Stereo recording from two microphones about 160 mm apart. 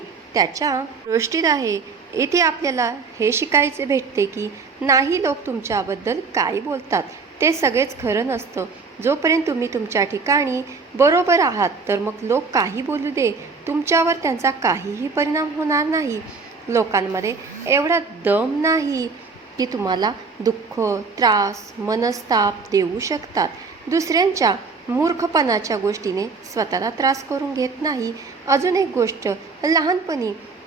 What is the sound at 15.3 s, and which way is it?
A woman's voice, 20° right (ahead or behind).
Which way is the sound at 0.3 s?
20° right (ahead or behind).